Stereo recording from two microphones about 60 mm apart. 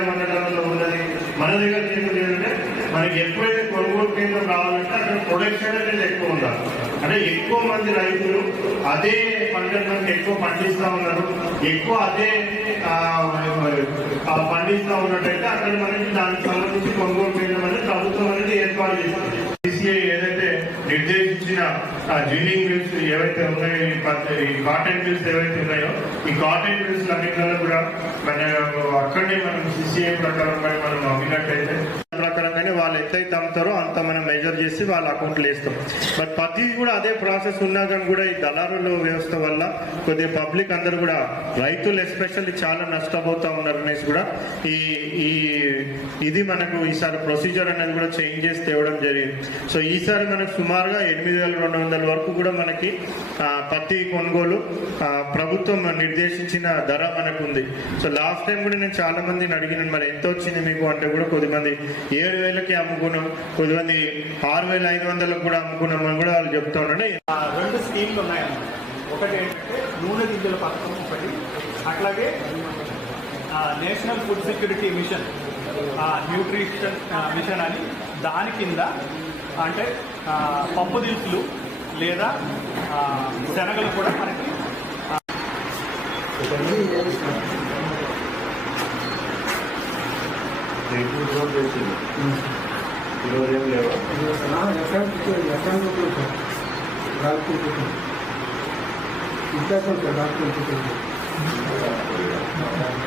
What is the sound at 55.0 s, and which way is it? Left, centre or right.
A man's voice, left.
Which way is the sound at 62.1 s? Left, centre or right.
Left.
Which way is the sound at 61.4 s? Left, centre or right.
Left.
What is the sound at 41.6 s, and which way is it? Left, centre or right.
A man's voice, left.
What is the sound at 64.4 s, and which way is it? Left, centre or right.
Mantra, left.